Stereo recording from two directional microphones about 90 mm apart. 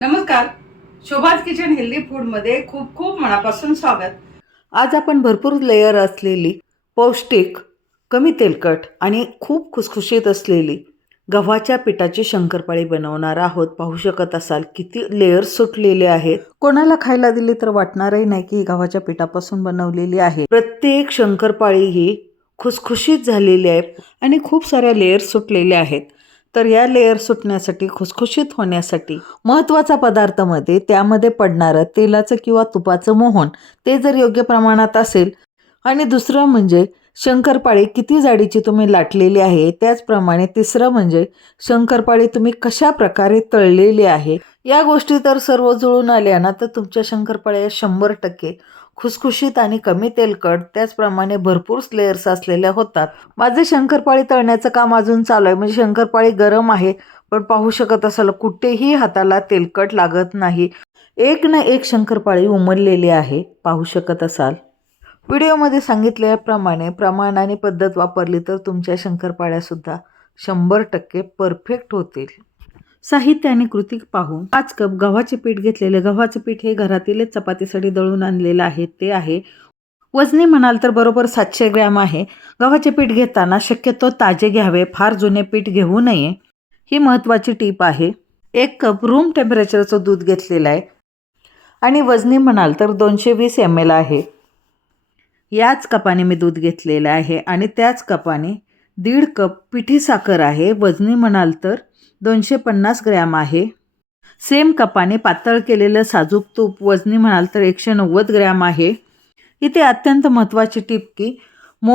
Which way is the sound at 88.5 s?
10° left (ahead or behind).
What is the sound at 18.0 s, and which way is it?
A woman's voice, 50° left (ahead or behind).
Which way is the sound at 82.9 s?
50° left (ahead or behind).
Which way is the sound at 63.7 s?
25° left (ahead or behind).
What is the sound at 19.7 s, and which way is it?
Speech, 35° left (ahead or behind).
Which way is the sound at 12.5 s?
30° left (ahead or behind).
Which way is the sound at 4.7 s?
45° left (ahead or behind).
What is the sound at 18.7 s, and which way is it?
A woman's voice, 50° left (ahead or behind).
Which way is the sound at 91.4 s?
40° left (ahead or behind).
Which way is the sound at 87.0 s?
20° left (ahead or behind).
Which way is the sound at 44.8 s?
80° left.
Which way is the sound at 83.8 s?
40° left (ahead or behind).